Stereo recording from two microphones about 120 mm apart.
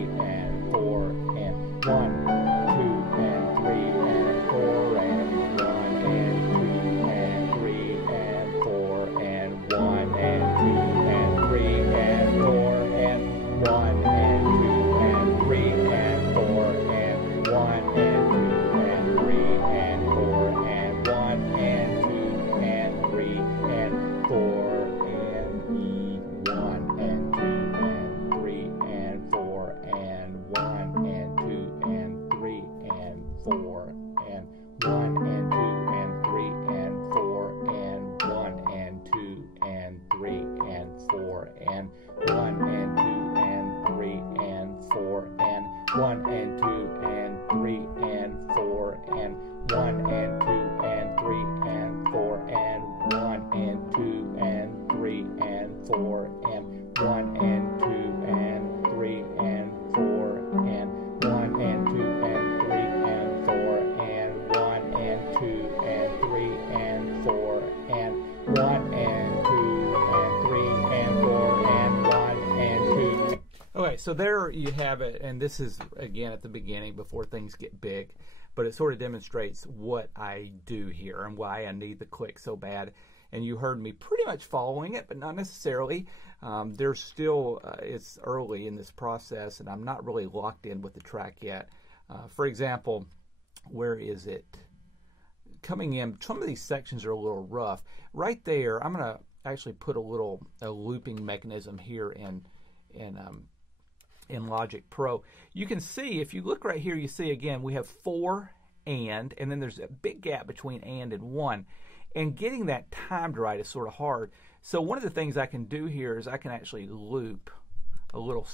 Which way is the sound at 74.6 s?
50° right (ahead or behind).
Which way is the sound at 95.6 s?
30° right (ahead or behind).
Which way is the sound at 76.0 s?
45° right (ahead or behind).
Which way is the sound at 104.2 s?
20° right (ahead or behind).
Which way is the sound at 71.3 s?
90° right.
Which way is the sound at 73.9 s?
40° right (ahead or behind).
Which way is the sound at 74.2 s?
25° right (ahead or behind).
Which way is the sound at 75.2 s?
30° right (ahead or behind).